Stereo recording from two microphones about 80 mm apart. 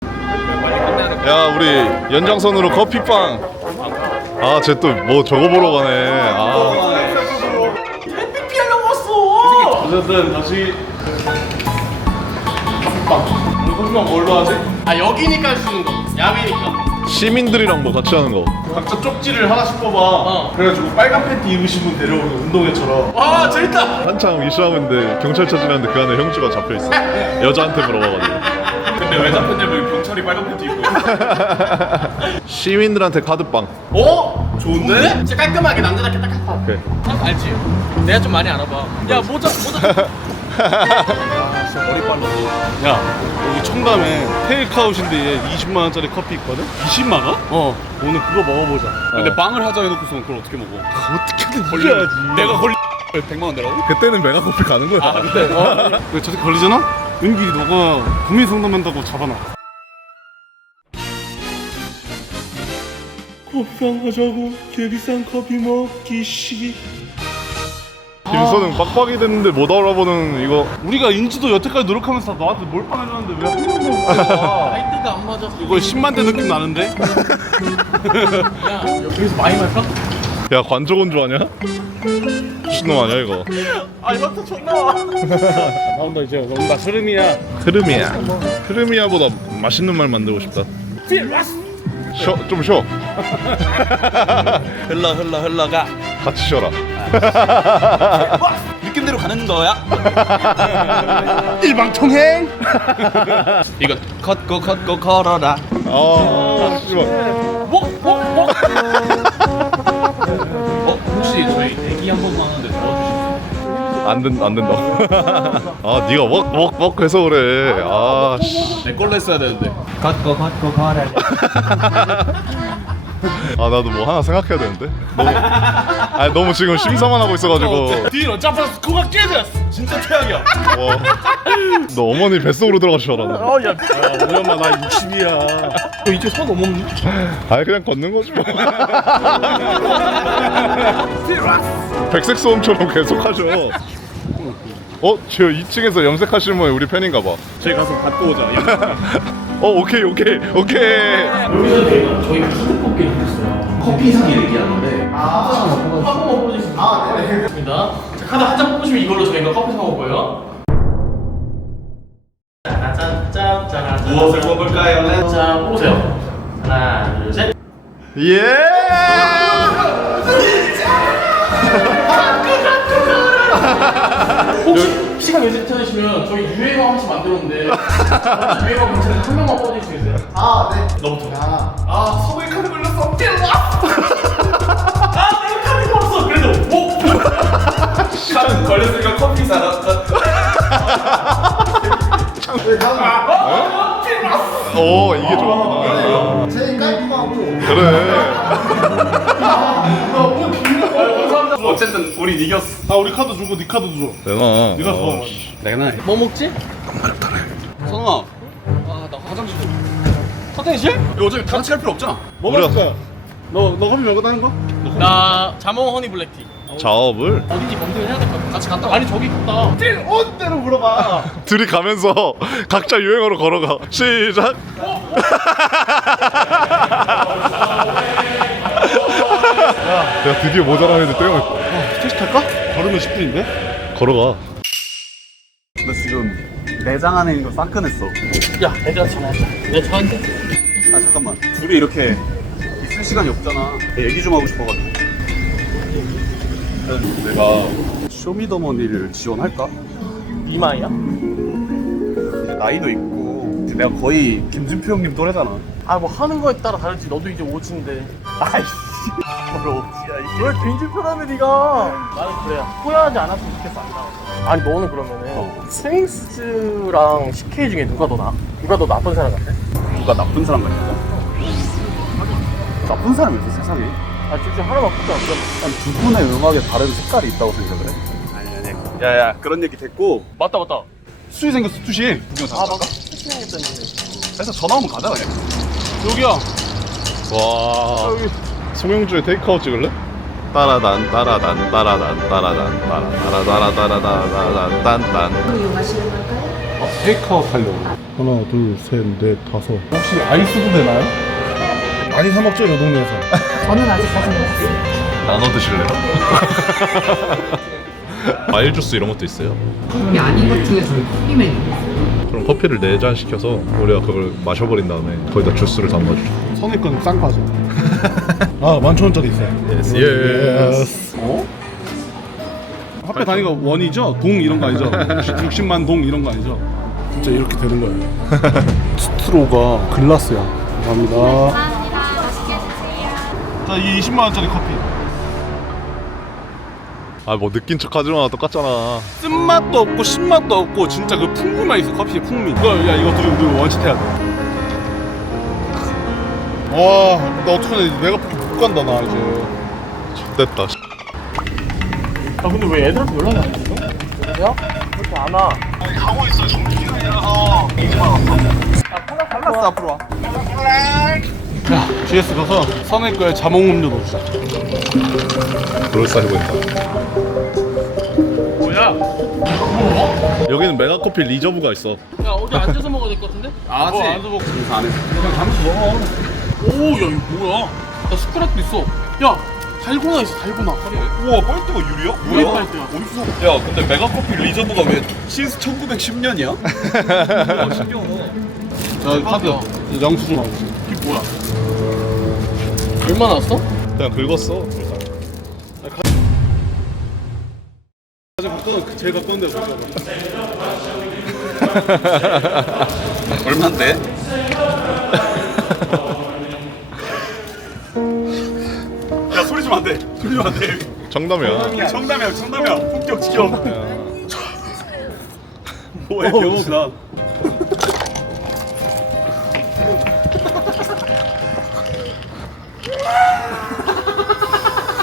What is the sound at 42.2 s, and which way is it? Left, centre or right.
Speech, centre.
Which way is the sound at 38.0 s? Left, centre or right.
Centre.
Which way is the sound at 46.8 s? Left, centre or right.
Centre.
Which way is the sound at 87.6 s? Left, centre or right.
Centre.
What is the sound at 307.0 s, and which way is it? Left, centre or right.
Speech, centre.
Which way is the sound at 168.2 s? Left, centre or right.
Centre.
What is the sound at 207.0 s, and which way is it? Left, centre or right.
Vehicle, right.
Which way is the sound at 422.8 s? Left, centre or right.
Centre.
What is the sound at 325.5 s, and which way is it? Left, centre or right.
Speech, centre.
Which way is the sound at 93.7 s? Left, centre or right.
Left.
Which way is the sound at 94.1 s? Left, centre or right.
Centre.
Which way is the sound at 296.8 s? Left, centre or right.
Centre.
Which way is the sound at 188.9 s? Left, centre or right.
Centre.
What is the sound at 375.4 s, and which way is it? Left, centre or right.
Speech, left.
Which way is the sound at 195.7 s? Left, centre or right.
Centre.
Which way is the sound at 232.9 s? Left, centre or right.
Centre.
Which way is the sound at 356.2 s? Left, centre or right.
Right.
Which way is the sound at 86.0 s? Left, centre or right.
Left.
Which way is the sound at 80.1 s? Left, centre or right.
Centre.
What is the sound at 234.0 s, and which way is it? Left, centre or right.
Speech, centre.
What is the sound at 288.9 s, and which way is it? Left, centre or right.
Speech, centre.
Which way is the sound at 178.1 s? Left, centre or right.
Centre.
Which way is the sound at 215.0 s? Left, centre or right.
Centre.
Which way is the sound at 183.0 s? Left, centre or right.
Centre.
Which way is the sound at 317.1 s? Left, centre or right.
Centre.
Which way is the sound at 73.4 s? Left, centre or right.
Centre.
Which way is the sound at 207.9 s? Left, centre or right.
Centre.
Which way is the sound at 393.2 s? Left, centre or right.
Centre.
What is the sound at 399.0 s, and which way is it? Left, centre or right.
Speech, left.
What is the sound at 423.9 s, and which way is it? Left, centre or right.
Cat, left.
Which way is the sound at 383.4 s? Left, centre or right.
Centre.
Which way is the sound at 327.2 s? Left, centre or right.
Left.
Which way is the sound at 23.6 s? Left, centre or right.
Centre.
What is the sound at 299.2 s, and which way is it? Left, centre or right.
Speech, left.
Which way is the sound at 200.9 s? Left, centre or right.
Centre.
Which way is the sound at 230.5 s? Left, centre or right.
Left.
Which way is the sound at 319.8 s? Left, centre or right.
Centre.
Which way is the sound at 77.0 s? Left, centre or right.
Left.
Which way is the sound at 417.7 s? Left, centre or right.
Centre.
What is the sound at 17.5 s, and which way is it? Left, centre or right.
Speech, centre.